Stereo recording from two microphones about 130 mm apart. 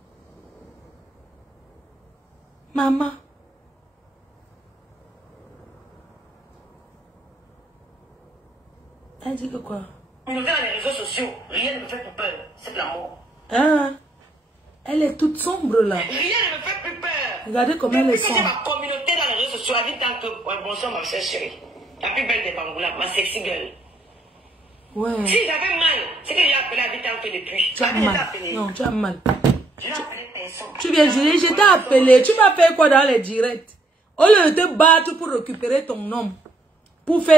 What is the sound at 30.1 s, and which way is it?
Speech, 20° right (ahead or behind).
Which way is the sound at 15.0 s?
15° left (ahead or behind).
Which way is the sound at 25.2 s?
10° right (ahead or behind).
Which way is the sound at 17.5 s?
10° left (ahead or behind).